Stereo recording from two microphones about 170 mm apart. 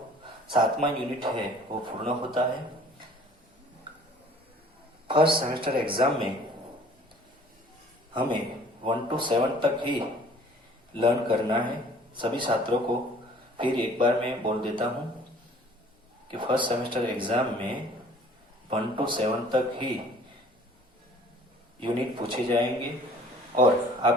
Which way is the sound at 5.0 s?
30° right (ahead or behind).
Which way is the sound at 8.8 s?
30° right (ahead or behind).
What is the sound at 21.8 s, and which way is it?
A man's voice, 30° right (ahead or behind).